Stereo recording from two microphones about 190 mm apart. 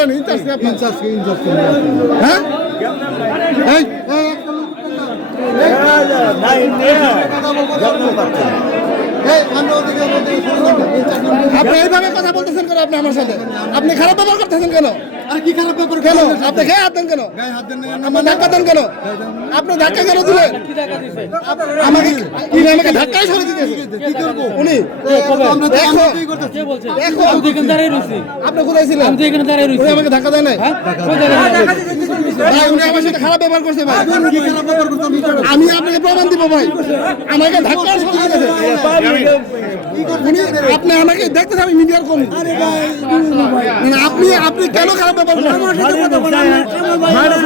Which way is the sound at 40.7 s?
55° left (ahead or behind).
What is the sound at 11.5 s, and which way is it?
Speech, 55° left (ahead or behind).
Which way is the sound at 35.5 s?
55° left (ahead or behind).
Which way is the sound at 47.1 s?
65° left (ahead or behind).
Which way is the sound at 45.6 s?
50° left (ahead or behind).